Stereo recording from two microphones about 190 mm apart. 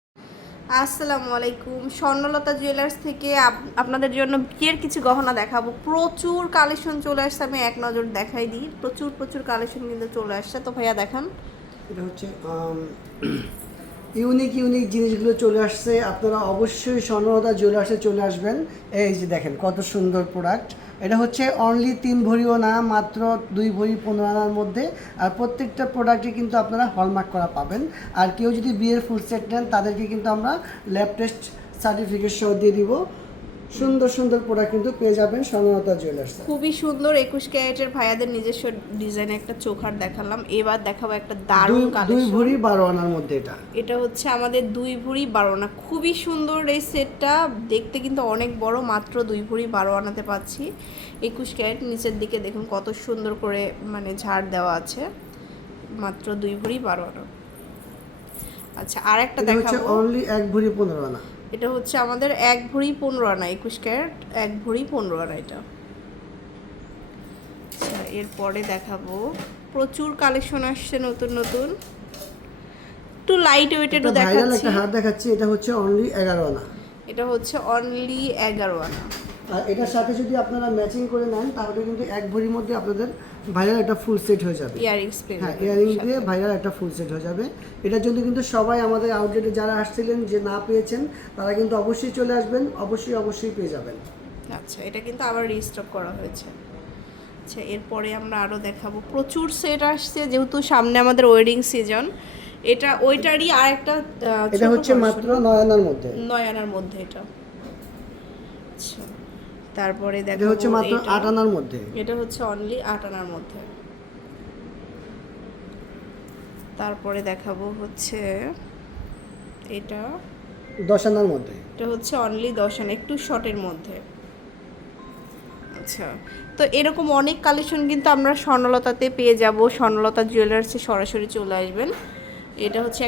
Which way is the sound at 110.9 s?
Centre (ahead or behind).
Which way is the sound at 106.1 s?
30° left (ahead or behind).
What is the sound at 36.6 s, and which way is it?
A woman's voice, 20° left (ahead or behind).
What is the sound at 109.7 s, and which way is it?
Speech, 45° left (ahead or behind).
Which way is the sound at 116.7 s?
35° left (ahead or behind).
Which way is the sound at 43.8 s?
35° left (ahead or behind).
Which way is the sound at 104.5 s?
Centre (ahead or behind).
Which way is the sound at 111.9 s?
30° left (ahead or behind).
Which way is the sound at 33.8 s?
35° left (ahead or behind).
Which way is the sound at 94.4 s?
30° left (ahead or behind).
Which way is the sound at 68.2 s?
35° left (ahead or behind).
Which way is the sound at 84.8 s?
25° left (ahead or behind).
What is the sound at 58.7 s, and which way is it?
A woman's voice, 25° left (ahead or behind).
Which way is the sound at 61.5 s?
25° left (ahead or behind).